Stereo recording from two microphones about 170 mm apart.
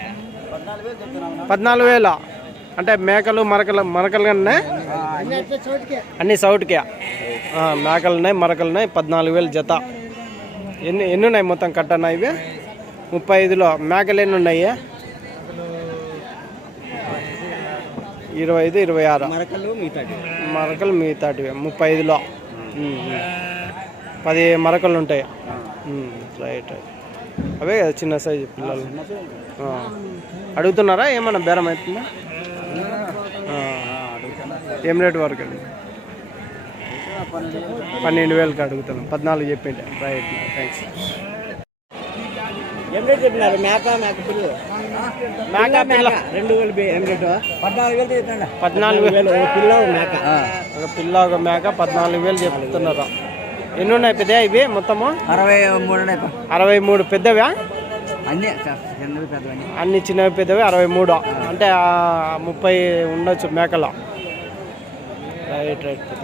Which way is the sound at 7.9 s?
5° left (ahead or behind).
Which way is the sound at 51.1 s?
Centre (ahead or behind).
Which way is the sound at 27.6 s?
10° left (ahead or behind).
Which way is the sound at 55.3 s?
70° left (ahead or behind).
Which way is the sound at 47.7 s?
70° left (ahead or behind).